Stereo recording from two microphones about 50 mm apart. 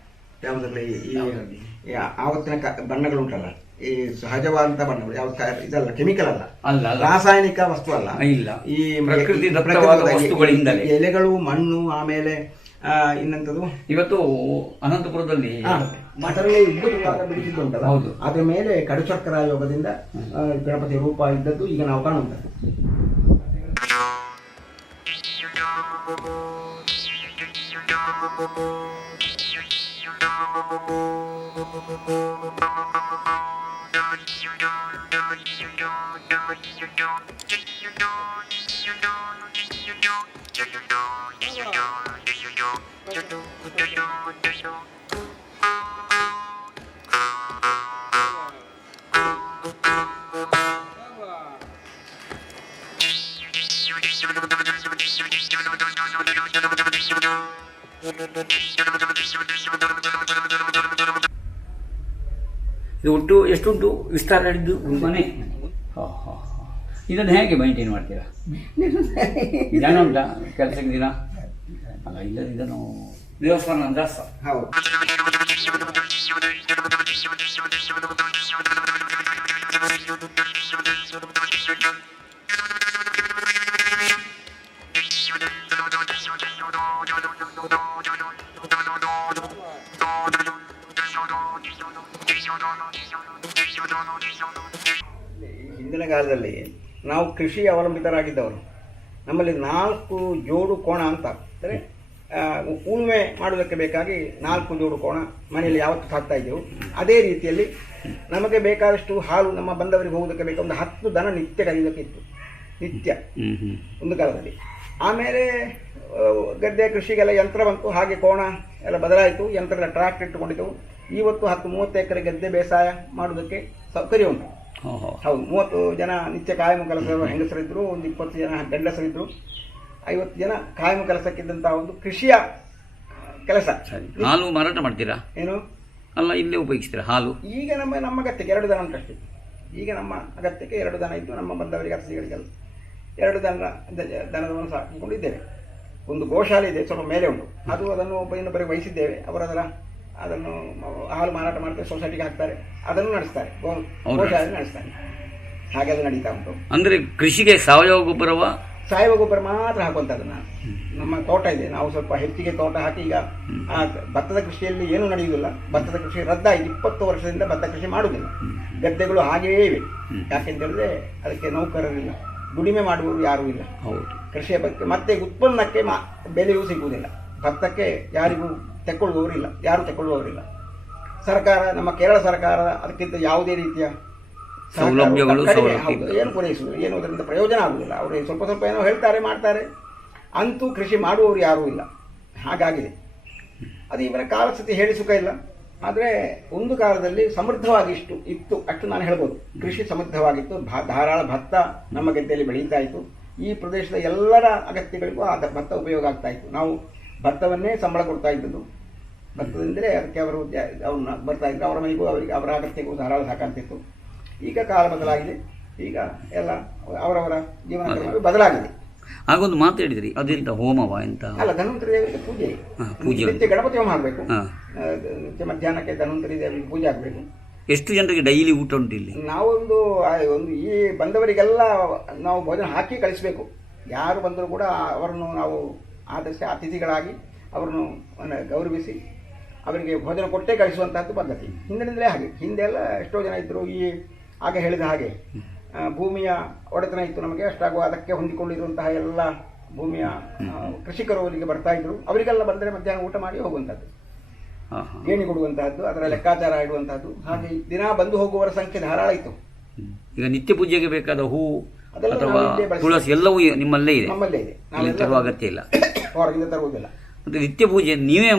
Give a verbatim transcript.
ಯಾವುದರಲ್ಲಿ ಈ ಆವತ್ತಿನ ಬಣ್ಣಗಳು ಉಂಟಲ್ಲ, ಈ ಸಹಜವಾದಂತ ಬಣ್ಣಗಳು, ಯಾವ ಇದಲ್ಲ, ಕೆಮಿಕಲ್ ಅಲ್ಲ, ರಾಸಾಯನಿಕ ವಸ್ತು ಅಲ್ಲ, ಇಲ್ಲ, ಈ ಪ್ರಕೃತಿ ಎಲೆಗಳು, ಮಣ್ಣು, ಆಮೇಲೆ ಇನ್ನಂತದ್ದು ಇವತ್ತು ಅನಂತಪುರದಲ್ಲಿ ಮಠದಲ್ಲಿ ಬಿಡಿಸಿದ್ದುಂಟಲ್ಲ, ಅದ್ರ ಮೇಲೆ ಕಡುಚಕ್ರ ಯೋಗದಿಂದ ಗಣಪತಿ ರೂಪ ಇದ್ದದ್ದು ಈಗ ನಾವು ಕಾಣುತ್ತೇವೆ. ಇದು ಒಟ್ಟು ಎಷ್ಟುಂಟು ವಿಸ್ತಾರ ಹಿಡಿದು ಮನೆ? ಹಾಂ ಹಾಂ ಹಾಂ. ಇದನ್ನು ಹೇಗೆ ಮೈಂಟೈನ್ ಮಾಡ್ತೀರಾ? ಜನ ಉಂಟಾ ಕೆಲಸಕ್ಕೆ ದಿನ? ಅಲ್ಲ, ಇಲ್ಲ, ಇದನ್ನು ದೇವಸ್ಥಾನ ದಾಸ. ಹೌದು. ಹಿಂದಿನ ಕಾಲದಲ್ಲಿ ನಾವು ಕೃಷಿ ಅವಲಂಬಿತರಾಗಿದ್ದವರು. ನಮ್ಮಲ್ಲಿ ನಾಲ್ಕು ಜೋಡು ಕೋಣ ಅಂತ, ಅಂದರೆ ಉಳುಮೆ ಮಾಡೋದಕ್ಕೆ ಬೇಕಾಗಿ ನಾಲ್ಕು ಜೋಡು ಕೋಣ ಮನೆಯಲ್ಲಿ ಯಾವತ್ತು ಸಾಕ್ತಾ ಇದ್ದೆವು. ಅದೇ ರೀತಿಯಲ್ಲಿ ನಮಗೆ ಬೇಕಾದಷ್ಟು ಹಾಲು ನಮ್ಮ ಬಂದವರಿಗೆ ಹೋಗೋದಕ್ಕೆ ಬೇಕಾದ ಒಂದು ಹತ್ತು ದನ ನಿತ್ಯ ಕರೀಲಿಕ್ಕೆ ಇತ್ತು, ನಿತ್ಯ ಒಂದು ಕಾಲದಲ್ಲಿ. ಆಮೇಲೆ ಗದ್ದೆ ಕೃಷಿಗೆಲ್ಲ ಯಂತ್ರ ಬಂತು, ಹಾಗೆ ಕೋಣ ಎಲ್ಲ ಬದಲಾಯಿತು, ಯಂತ್ರ ಟ್ರ್ಯಾಕ್ಟರ್ ಇಟ್ಟುಕೊಂಡಿದ್ದೆವು. ಇವತ್ತು ಹತ್ತು ಮೂವತ್ತು ಎಕರೆ ಗದ್ದೆ ಬೇಸಾಯ ಮಾಡೋದಕ್ಕೆ ಸೌಕರ್ಯ ಉಂಟು. ಹೌದು, ಮೂವತ್ತು ಜನ ನಿತ್ಯ ಕಾಯಮ ಕೆಲಸ ಹೆಂಗಸರಿದ್ದರು, ಒಂದು ಇಪ್ಪತ್ತು ಜನ ಗಂಡಸರಿದ್ದರು, ಐವತ್ತು ಜನ ಕಾಯಮ ಕೆಲಸಕ್ಕಿದ್ದಂಥ ಒಂದು ಕೃಷಿಯ ಕೆಲಸ. ಹಾಲು ಮಾರಾಟ ಮಾಡ್ತೀರಾ? ಏನು ಅಲ್ಲ, ಇಲ್ಲೇ ಉಪಯೋಗಿಸ್ತೀರಾ ಹಾಲು? ಈಗ ನಮ್ಮ ನಮ್ಮ ಅಗತ್ಯಕ್ಕೆ ಎರಡು ದನ ಉಂಟಷ್ಟೇ. ಈಗ ನಮ್ಮ ಅಗತ್ಯಕ್ಕೆ ಎರಡು ದನ ಇದ್ದು ನಮ್ಮ ಬಂದವರಿಗೆ ಅತಿಥಿಗಳಿಗೆಲ್ಲ ಎರಡು ದನ ದನವನ್ನು ಸಾಕಿಕೊಂಡಿದ್ದೇವೆ. ಒಂದು ಗೋಶಾಲೆ ಇದೆ, ಸ್ವಲ್ಪ ಮೇಲೆ ಉಂಟು, ಅದು ಅದನ್ನು ಒಬ್ಬ ಇನ್ನೊಬ್ಬರಿಗೆ ವಹಿಸಿದ್ದೇವೆ. ಅವರದರ ಅದನ್ನು ಹಾಲು ಮಾರಾಟ ಮಾಡ್ತಾರೆ, ಸೊಸೈಟಿಗೆ ಹಾಕ್ತಾರೆ, ಅದನ್ನು ನಡೆಸ್ತಾರೆ, ಗೋಶಾಲೆ ನಡೆಸ್ತಾರೆ. ಹಾಗೆ ಅದು ನಡೀತಾ ಉಂಟು. ಅಂದರೆ ಕೃಷಿಗೆ ಸಾವಯವ ಗೊಬ್ಬರವ ಸಾವಯವ ಗೊಬ್ಬರ ಮಾತ್ರ ಹಾಕುವಂಥದ್ದು. ನಾನು ನಮ್ಮ ತೋಟ ಇದೆ, ನಾವು ಸ್ವಲ್ಪ ಹೆಚ್ಚಿಗೆ ತೋಟ ಹಾಕಿ ಈಗ ಭತ್ತದ ಕೃಷಿಯಲ್ಲಿ ಏನೂ ನಡೆಯುವುದಿಲ್ಲ. ಭತ್ತದ ಕೃಷಿ ರದ್ದಾಯಿತು, ಇಪ್ಪತ್ತು ವರ್ಷದಿಂದ ಭತ್ತ ಕೃಷಿ ಮಾಡುವುದಿಲ್ಲ. ಗದ್ದೆಗಳು ಹಾಗೆಯೇ ಇವೆ. ಯಾಕೆಂತ ಹೇಳಿದ್ರೆ ಅದಕ್ಕೆ ನೌಕರರಿಲ್ಲ, ದುಡಿಮೆ ಮಾಡುವವರು ಯಾರೂ ಇಲ್ಲ. ಹೌದು, ಕೃಷಿಯ ಬಗ್ಗೆ ಮತ್ತೆ ಉತ್ಪನ್ನಕ್ಕೆ ಮಾ ಬೆಲೆಯೂ ಸಿಗುವುದಿಲ್ಲ. ಭತ್ತಕ್ಕೆ ಯಾರಿಗೂ ತೆಕ್ಕೊಳ್ಳುವವರಿಲ್ಲ, ಯಾರು ತೆಕ್ಕೊಳ್ಳುವವರಿಲ್ಲ. ಸರ್ಕಾರ, ನಮ್ಮ ಕೇರಳ ಸರ್ಕಾರ ಅದಕ್ಕಿಂತ ಯಾವುದೇ ರೀತಿಯ ಸೌಲಭ್ಯಗಳು ಏನು ಪೂರೈಸುವುದು, ಏನು ಅದರಿಂದ ಪ್ರಯೋಜನ ಆಗುವುದಿಲ್ಲ. ಅವರು ಸ್ವಲ್ಪ ಸ್ವಲ್ಪ ಏನೋ ಹೇಳ್ತಾರೆ, ಮಾಡ್ತಾರೆ, ಅಂತೂ ಕೃಷಿ ಮಾಡುವವರು ಯಾರೂ ಇಲ್ಲ. ಹಾಗಾಗಿದೆ. ಅದು ಇವರ ಕಾಲಸ್ಥಿತಿ ಹೇಳಿ ಸುಖ ಇಲ್ಲ. ಆದರೆ ಒಂದು ಕಾಲದಲ್ಲಿ ಸಮೃದ್ಧವಾಗಿ ಇಷ್ಟು ಇತ್ತು, ಅಷ್ಟು ನಾನು ಹೇಳ್ಬೋದು. ಕೃಷಿ ಸಮೃದ್ಧವಾಗಿತ್ತು, ಧಾರಾಳ ಭತ್ತ ನಮ್ಮ ಗದ್ದೆಯಲ್ಲಿ ಬೆಳೀತಾ ಇತ್ತು. ಈ ಪ್ರದೇಶದ ಎಲ್ಲರ ಅಗತ್ಯಗಳಿಗೂ ಆ ಭತ್ತ ಉಪಯೋಗ ಆಗ್ತಾ ಇತ್ತು. ನಾವು ಭತ್ತವನ್ನೇ ಸಂಬಳ ಕೊಡ್ತಾ ಇದ್ದದ್ದು. ಭತ್ತದಿಂದಲೇ ಅದಕ್ಕೆ ಅವರು ಅವ್ರನ್ನ ಬರ್ತಾ ಇದ್ರು, ಅವರ ಮನೆಗೂ ಅವರಿಗೆ ಅವರ ಅಗತ್ಯಕ್ಕೂ ಧಾರಾಳ ಸಾಕಾಗ್ತಿತ್ತು. ಈಗ ಕಾಲ ಬದಲಾಗಿದೆ, ಈಗ ಎಲ್ಲ ಅವರವರ ಜೀವನ ಕ್ರಮ ಬದಲಾಗಿದೆ. ಆಗೊಂದು ಮಾತು ಹೇಳಿದ್ರಿ, ಅದೆಂತ ಹೋಮವ ಎಂತ? ಅಲ್ಲ, ಧನ್ವಂತರಿ ದೇವರಿಗೆ ಪೂಜೆ, ಪೂಜೆ ನಿತ್ಯ ಗಣಪತಿ ಹೋಮ ಆಗಬೇಕು. ನಿತ್ಯ ಮಧ್ಯಾಹ್ನಕ್ಕೆ ಧನ್ವಂತರಿ ದೇವರಿಗೆ ಪೂಜೆ ಆಗಬೇಕು. ಎಷ್ಟು ಜನರಿಗೆ ಡೈಲಿ ಊಟ ಉಂಟು ಇಲ್ಲಿ? ನಾವೊಂದು ಒಂದು ಈ ಬಂದವರಿಗೆಲ್ಲ ನಾವು ಭೋಜನ ಹಾಕಿ ಕಳಿಸಬೇಕು. ಯಾರು ಬಂದರೂ ಕೂಡ ಅವರನ್ನು ನಾವು ಆದಷ್ಟು ಅತಿಥಿಗಳಾಗಿ ಅವರನ್ನು ಗೌರವಿಸಿ ಅವರಿಗೆ ಭೋಜನ ಕೊಟ್ಟೇ ಕಳಿಸುವಂತಹದ್ದು ಪದ್ಧತಿ ಹಿಂದಿನಿಂದಲೇ. ಹಾಗೆ ಹಿಂದೆ ಎಲ್ಲ ಎಷ್ಟೋ ಜನ ಇದ್ದರು. ಈ ಆಗ ಹೇಳಿದ ಹಾಗೆ ಭೂಮಿಯ ಒಡೆತನ ಇತ್ತು ನಮಗೆ, ಅಷ್ಟಾಗುವ ಅದಕ್ಕೆ ಹೊಂದಿಕೊಂಡಿರುವಂತಹ ಎಲ್ಲ ಭೂಮಿಯ ಕೃಷಿಕರು ಅಲ್ಲಿಗೆ ಬರ್ತಾ ಇದ್ರು. ಅವರಿಗೆಲ್ಲ ಬಂದರೆ ಮಧ್ಯಾಹ್ನ ಊಟ ಮಾಡಿ ಹೋಗುವಂಥದ್ದು, ಗೇಣಿ ಕೊಡುವಂತಹದ್ದು, ಅದರ ಲೆಕ್ಕಾಚಾರ ಇಡುವಂತಹದ್ದು. ಹಾಗೆ ದಿನ ಬಂದು ಹೋಗುವವರ ಸಂಖ್ಯೆ ಧಾರಾಳ ಇತ್ತು. ಈಗ ನಿತ್ಯ ಪೂಜೆಗೆ ಬೇಕಾದ ಹೂ ಅಥವಾ ತುಳಸಿ ಎಲ್ಲವೂ ನಿಮ್ಮಲ್ಲೇ ಇದೆ? ನಮ್ಮಲ್ಲೇ ಇದೆ, ನಾವೆಲ್ಲ ಅಗತ್ಯ ಇಲ್ಲ, ಹೊರಗಿಂದ ತರುವುದಿಲ್ಲ. ಮತ್ತು ನಿತ್ಯ ಪೂಜೆ ನೀವೇ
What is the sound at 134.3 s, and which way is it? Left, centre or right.
A man's voice, centre.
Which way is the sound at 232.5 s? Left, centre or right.
Centre.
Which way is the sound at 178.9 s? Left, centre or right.
Centre.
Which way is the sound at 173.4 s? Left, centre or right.
Centre.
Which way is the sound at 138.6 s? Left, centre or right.
Centre.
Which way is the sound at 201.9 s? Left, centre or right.
Centre.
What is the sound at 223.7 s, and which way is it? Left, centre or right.
A man's voice, centre.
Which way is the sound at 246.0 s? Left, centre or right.
Centre.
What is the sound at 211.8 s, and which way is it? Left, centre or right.
A man's voice, right.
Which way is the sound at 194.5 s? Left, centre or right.
Centre.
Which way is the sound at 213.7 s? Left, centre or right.
Centre.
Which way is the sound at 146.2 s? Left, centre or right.
Right.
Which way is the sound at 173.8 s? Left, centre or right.
Centre.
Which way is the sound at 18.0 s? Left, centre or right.
Centre.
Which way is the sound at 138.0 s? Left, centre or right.
Centre.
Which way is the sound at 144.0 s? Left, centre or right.
Centre.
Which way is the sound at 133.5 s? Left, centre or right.
Centre.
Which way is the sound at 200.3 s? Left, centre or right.
Centre.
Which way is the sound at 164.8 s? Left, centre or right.
Right.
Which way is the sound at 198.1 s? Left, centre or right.
Right.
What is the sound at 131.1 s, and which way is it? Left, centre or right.
A man's voice, centre.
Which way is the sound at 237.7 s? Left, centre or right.
Centre.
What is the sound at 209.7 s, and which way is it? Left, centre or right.
Speech, centre.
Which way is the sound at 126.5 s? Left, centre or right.
Centre.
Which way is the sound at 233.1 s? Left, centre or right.
Centre.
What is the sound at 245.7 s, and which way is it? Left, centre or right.
Music, centre.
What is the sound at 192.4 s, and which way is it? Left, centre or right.
A man's voice, centre.